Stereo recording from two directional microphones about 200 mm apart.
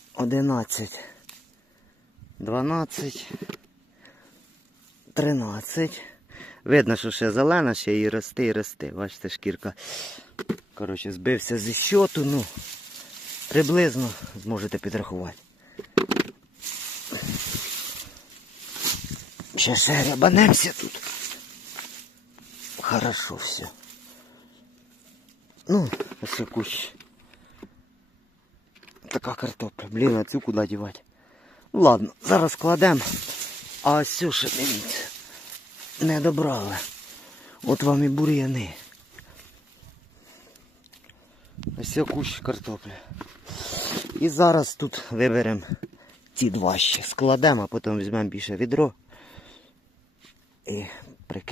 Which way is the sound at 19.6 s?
20° left (ahead or behind).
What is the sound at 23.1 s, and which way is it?
Speech, 20° left (ahead or behind).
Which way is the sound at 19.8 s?
10° left (ahead or behind).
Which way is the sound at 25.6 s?
20° left (ahead or behind).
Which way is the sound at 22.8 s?
35° left (ahead or behind).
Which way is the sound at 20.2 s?
30° left (ahead or behind).